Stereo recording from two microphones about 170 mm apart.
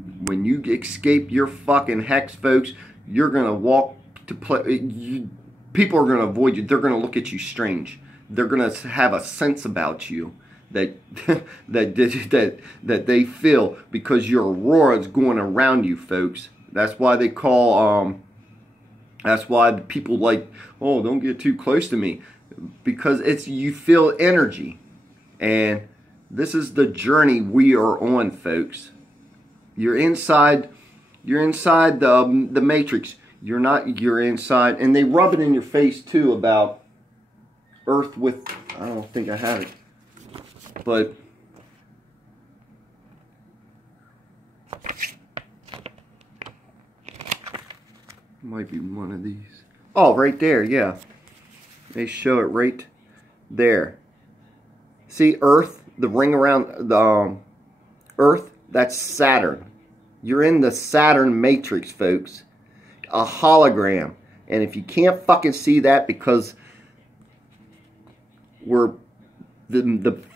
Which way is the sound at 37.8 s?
20° right (ahead or behind).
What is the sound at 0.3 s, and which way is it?
Speech, 5° right (ahead or behind).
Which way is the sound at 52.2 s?
5° right (ahead or behind).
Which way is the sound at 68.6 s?
10° right (ahead or behind).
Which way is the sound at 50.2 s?
Centre (ahead or behind).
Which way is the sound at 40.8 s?
10° right (ahead or behind).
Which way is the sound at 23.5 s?
5° right (ahead or behind).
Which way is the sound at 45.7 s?
30° right (ahead or behind).